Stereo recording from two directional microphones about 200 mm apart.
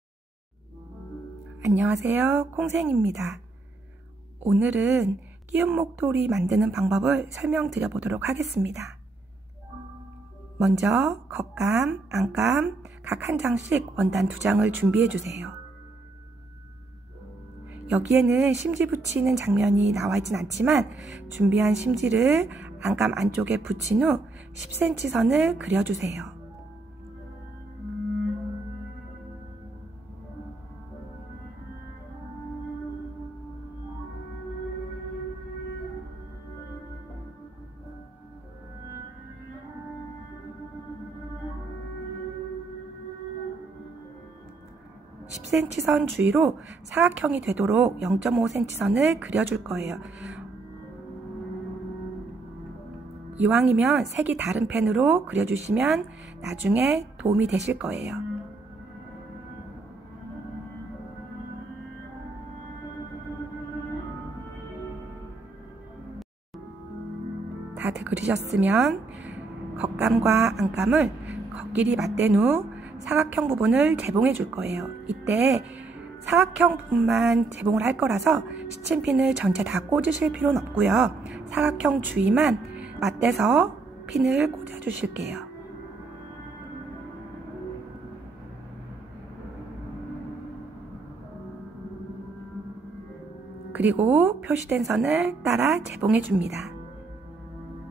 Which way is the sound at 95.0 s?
Centre (ahead or behind).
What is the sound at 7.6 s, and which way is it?
Speech, centre (ahead or behind).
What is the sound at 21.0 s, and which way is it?
Speech, centre (ahead or behind).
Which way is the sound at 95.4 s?
15° right (ahead or behind).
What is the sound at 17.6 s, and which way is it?
Music, 10° right (ahead or behind).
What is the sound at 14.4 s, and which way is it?
A woman's voice, 10° right (ahead or behind).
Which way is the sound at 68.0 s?
5° right (ahead or behind).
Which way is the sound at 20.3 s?
15° right (ahead or behind).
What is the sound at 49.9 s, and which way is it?
Speech, 5° right (ahead or behind).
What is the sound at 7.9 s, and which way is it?
A woman's voice, 15° right (ahead or behind).